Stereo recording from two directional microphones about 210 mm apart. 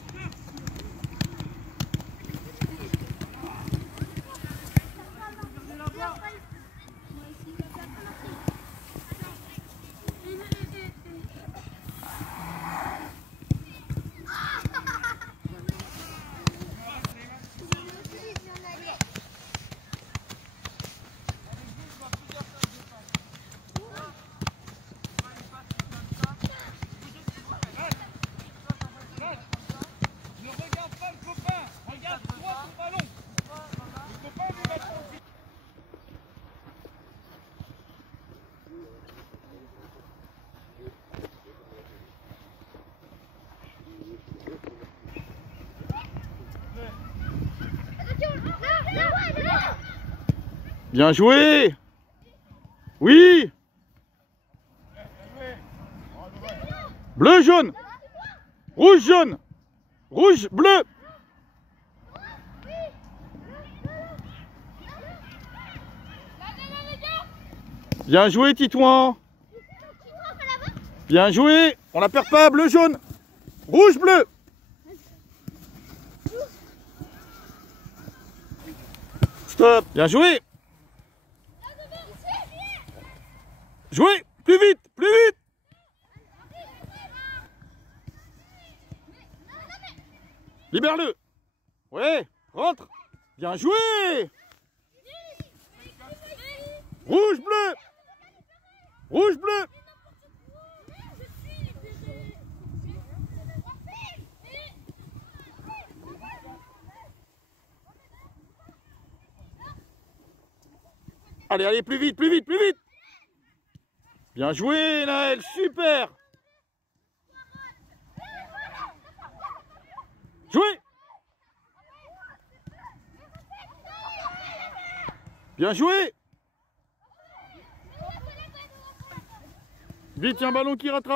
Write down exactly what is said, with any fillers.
Bien joué. Oui. Bleu, jaune. Rouge, jaune. Rouge, bleu. Bien joué, Titouan. Bien joué. On la perd pas. Bleu, jaune. Rouge, bleu. Stop. Bien joué. Jouez. Plus vite. Plus vite. Libère-le. Ouais. Rentre. Bien joué. Rouge, bleu. Rouge, bleu. Allez, allez, plus vite, plus vite, plus vite. Bien joué, Naël, super. Jouez. Bien joué. Vite, il y a un ballon qui rattrape.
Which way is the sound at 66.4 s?
25° right (ahead or behind).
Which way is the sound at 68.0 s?
Centre (ahead or behind).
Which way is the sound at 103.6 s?
35° left (ahead or behind).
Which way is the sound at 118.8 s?
10° right (ahead or behind).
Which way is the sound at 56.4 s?
20° left (ahead or behind).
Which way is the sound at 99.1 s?
5° right (ahead or behind).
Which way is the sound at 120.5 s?
10° right (ahead or behind).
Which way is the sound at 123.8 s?
20° left (ahead or behind).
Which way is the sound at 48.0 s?
45° left (ahead or behind).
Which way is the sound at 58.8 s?
5° right (ahead or behind).